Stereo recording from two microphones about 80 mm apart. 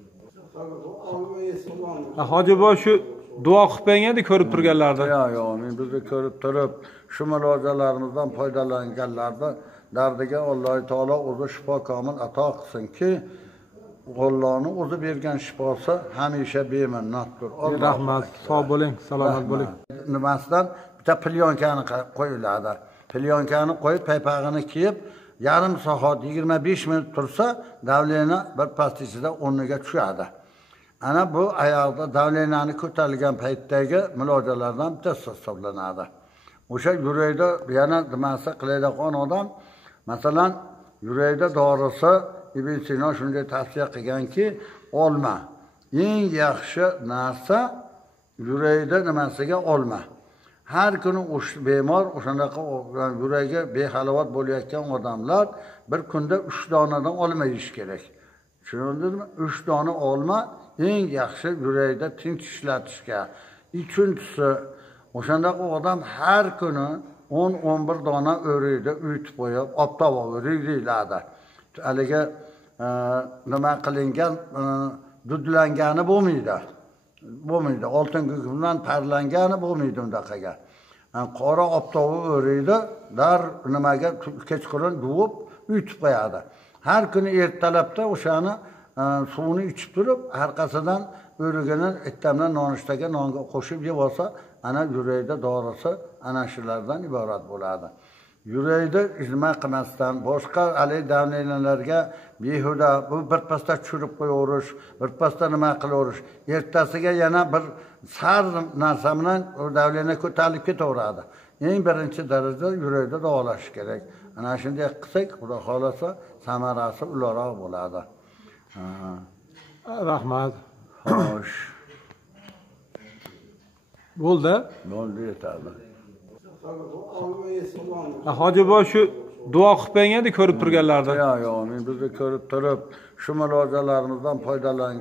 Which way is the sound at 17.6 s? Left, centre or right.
Left.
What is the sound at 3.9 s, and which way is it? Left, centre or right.
A man's voice, centre.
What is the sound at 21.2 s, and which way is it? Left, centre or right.
A man's voice, right.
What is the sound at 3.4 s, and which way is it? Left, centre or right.
Speech, centre.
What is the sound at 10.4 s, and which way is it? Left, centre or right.
A man's voice, centre.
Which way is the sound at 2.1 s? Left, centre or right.
Left.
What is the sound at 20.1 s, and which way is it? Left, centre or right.
A man's voice, centre.